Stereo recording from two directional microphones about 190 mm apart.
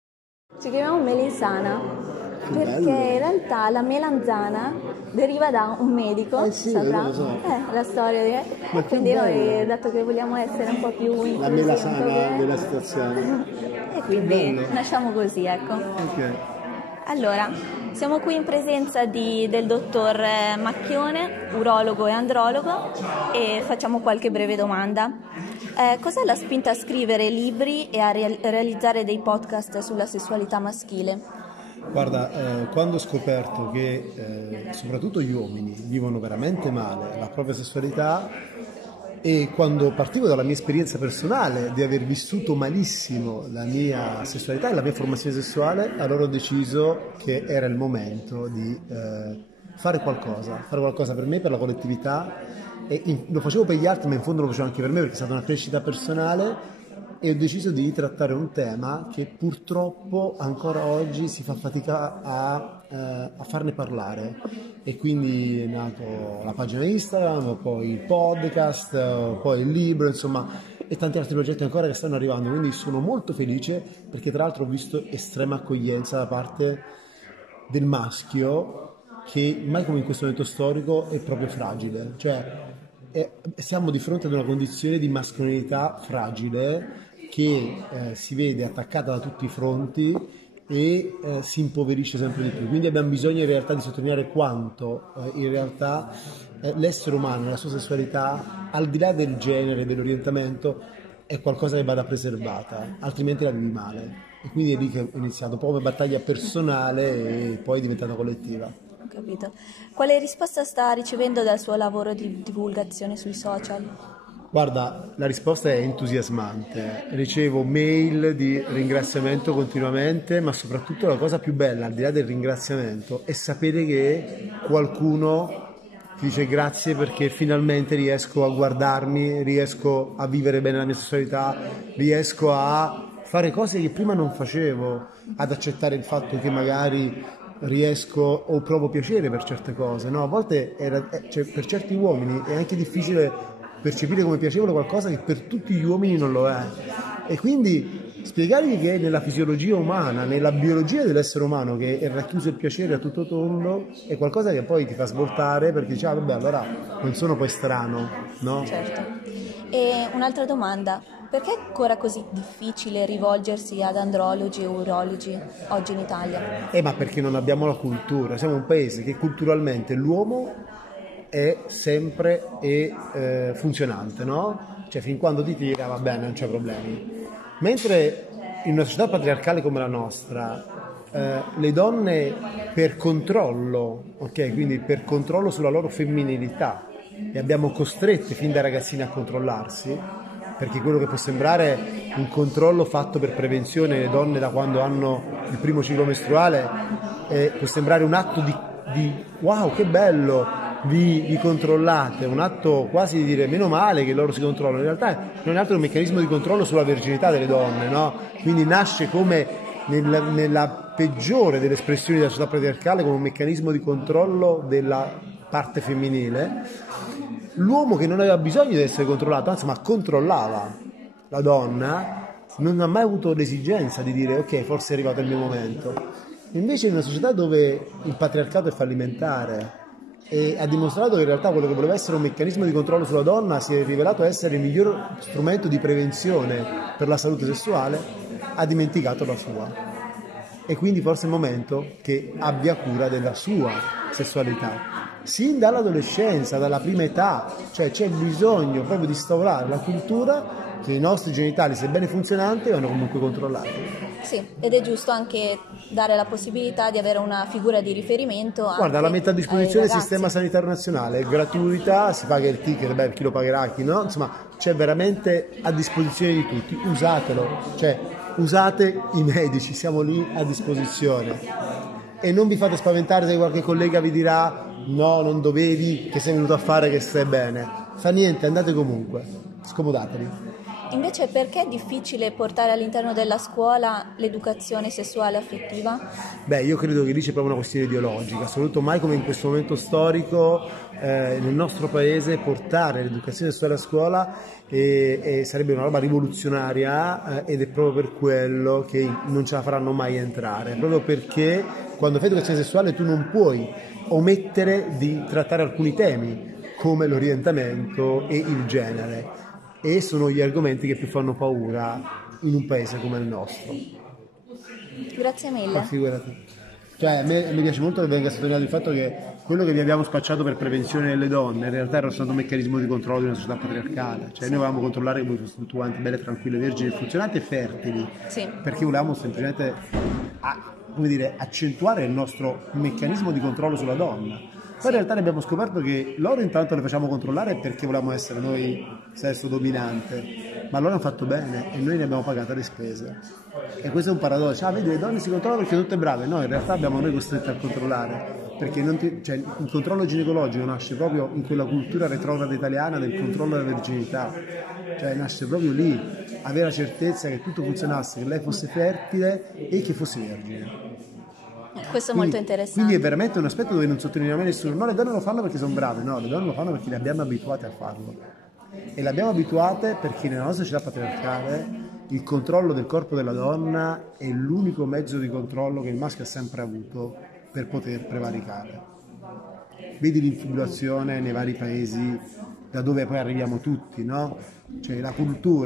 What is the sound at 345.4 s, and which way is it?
A man's voice, centre (ahead or behind).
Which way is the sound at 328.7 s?
10° right (ahead or behind).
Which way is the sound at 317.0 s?
25° right (ahead or behind).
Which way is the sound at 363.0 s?
15° right (ahead or behind).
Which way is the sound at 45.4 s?
15° right (ahead or behind).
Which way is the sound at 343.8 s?
15° right (ahead or behind).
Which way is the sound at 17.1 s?
5° left (ahead or behind).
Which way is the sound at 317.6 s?
25° right (ahead or behind).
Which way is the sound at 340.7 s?
15° right (ahead or behind).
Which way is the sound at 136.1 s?
20° right (ahead or behind).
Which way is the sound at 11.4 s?
25° right (ahead or behind).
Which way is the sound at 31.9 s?
35° right (ahead or behind).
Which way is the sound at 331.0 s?
15° right (ahead or behind).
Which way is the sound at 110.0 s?
15° left (ahead or behind).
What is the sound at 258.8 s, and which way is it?
Speech, 10° right (ahead or behind).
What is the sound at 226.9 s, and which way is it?
Speech, 25° right (ahead or behind).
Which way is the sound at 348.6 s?
15° right (ahead or behind).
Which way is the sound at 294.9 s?
15° right (ahead or behind).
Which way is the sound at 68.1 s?
35° right (ahead or behind).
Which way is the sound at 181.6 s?
10° right (ahead or behind).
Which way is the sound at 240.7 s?
15° right (ahead or behind).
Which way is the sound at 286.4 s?
10° right (ahead or behind).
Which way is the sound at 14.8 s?
10° left (ahead or behind).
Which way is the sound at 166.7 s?
10° right (ahead or behind).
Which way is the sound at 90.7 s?
30° right (ahead or behind).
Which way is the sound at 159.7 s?
20° left (ahead or behind).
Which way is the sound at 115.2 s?
15° right (ahead or behind).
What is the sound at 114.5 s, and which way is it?
A man's voice, 30° right (ahead or behind).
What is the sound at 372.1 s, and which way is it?
Speech, 20° right (ahead or behind).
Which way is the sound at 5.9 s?
15° left (ahead or behind).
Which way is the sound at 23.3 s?
10° left (ahead or behind).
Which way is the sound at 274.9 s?
25° right (ahead or behind).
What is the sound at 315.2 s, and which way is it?
A woman's voice, 20° left (ahead or behind).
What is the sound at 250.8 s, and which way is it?
Speech, 20° right (ahead or behind).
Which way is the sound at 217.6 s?
15° right (ahead or behind).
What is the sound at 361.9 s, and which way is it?
A man's voice, centre (ahead or behind).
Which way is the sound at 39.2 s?
30° right (ahead or behind).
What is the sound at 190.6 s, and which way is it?
A man's voice, 15° right (ahead or behind).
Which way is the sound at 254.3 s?
25° left (ahead or behind).